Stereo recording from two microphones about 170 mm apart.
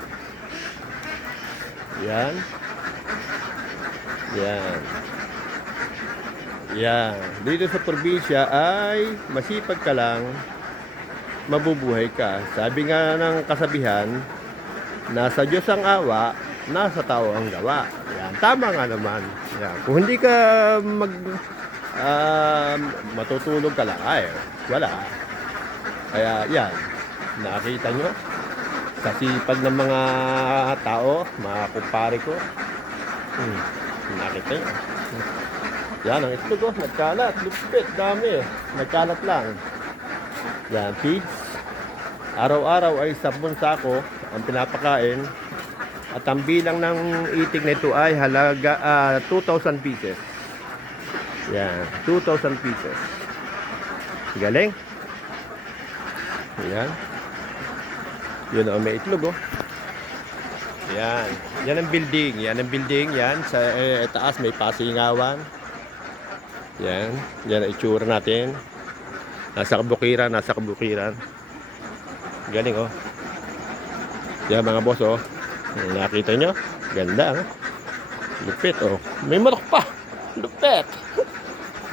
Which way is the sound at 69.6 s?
10° right (ahead or behind).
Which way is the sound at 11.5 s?
Centre (ahead or behind).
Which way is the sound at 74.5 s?
15° right (ahead or behind).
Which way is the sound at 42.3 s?
Centre (ahead or behind).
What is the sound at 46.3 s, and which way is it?
Speech, 5° left (ahead or behind).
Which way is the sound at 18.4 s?
5° right (ahead or behind).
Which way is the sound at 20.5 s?
20° right (ahead or behind).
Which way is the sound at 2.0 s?
15° left (ahead or behind).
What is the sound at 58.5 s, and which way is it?
Speech, 25° right (ahead or behind).